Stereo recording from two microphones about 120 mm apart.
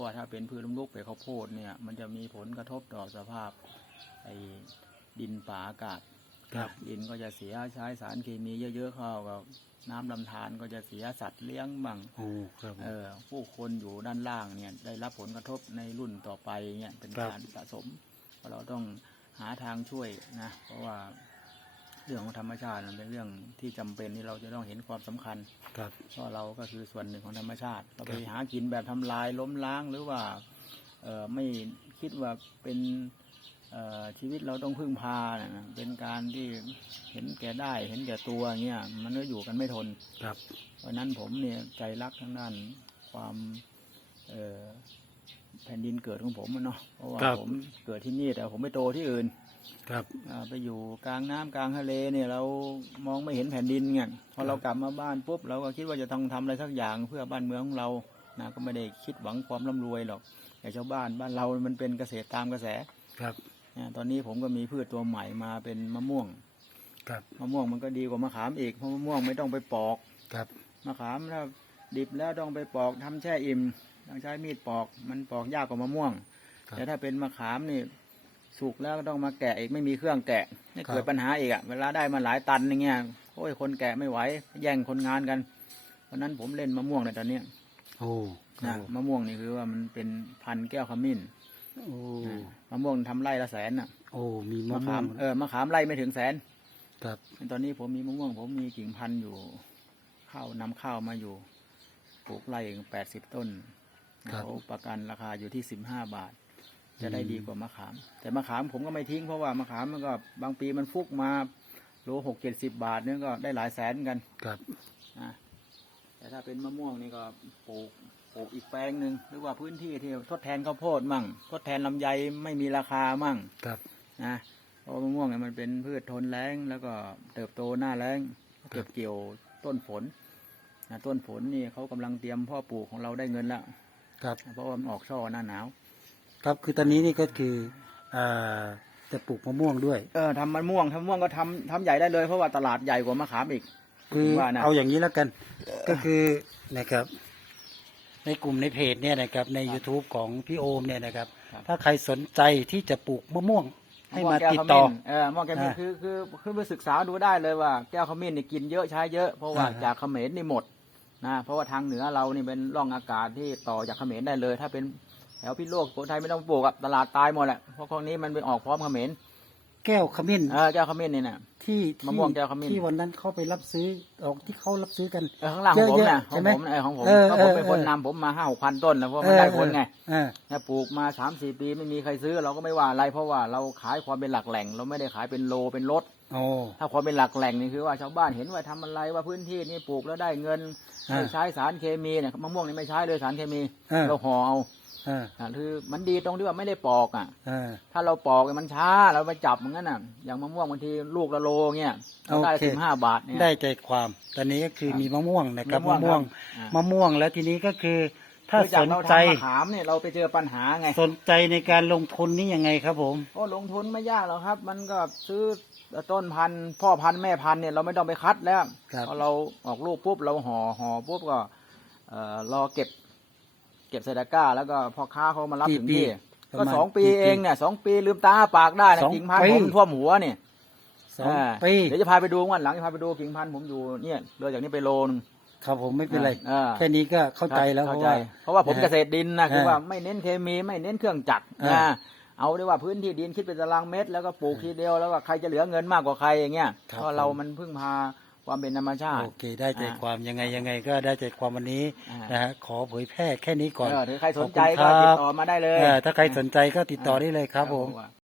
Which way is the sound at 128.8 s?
5° right (ahead or behind).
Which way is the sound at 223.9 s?
Centre (ahead or behind).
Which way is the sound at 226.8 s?
5° left (ahead or behind).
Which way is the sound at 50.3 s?
10° right (ahead or behind).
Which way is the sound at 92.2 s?
5° right (ahead or behind).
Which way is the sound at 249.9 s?
Centre (ahead or behind).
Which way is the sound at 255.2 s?
20° left (ahead or behind).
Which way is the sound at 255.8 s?
15° right (ahead or behind).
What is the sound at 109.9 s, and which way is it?
Speech, 10° right (ahead or behind).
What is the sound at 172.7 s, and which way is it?
Speech, 35° right (ahead or behind).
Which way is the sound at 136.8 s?
55° right (ahead or behind).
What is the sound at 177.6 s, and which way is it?
A man's voice, 5° left (ahead or behind).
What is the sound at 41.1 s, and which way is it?
A man's voice, centre (ahead or behind).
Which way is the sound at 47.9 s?
15° right (ahead or behind).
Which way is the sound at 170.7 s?
5° left (ahead or behind).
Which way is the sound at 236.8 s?
30° right (ahead or behind).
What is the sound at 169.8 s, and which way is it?
Speech, 25° right (ahead or behind).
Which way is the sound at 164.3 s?
Centre (ahead or behind).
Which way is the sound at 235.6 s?
30° right (ahead or behind).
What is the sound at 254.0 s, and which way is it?
Speech, 25° left (ahead or behind).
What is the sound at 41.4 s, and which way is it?
Speech, 15° right (ahead or behind).